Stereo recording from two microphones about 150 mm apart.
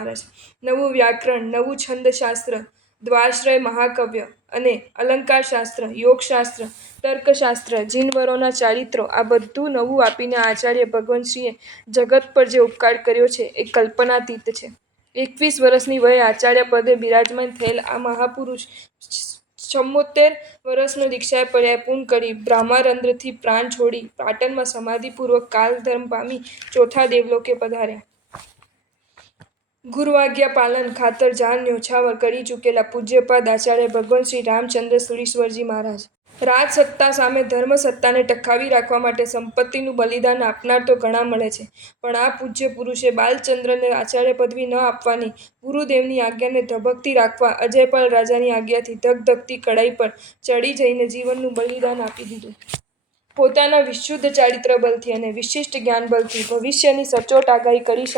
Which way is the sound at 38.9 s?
55° right (ahead or behind).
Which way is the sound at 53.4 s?
45° right (ahead or behind).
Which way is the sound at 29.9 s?
50° right (ahead or behind).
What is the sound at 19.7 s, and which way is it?
A woman's voice, 50° right (ahead or behind).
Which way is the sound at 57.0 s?
40° right (ahead or behind).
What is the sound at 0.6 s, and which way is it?
A woman's voice, 50° right (ahead or behind).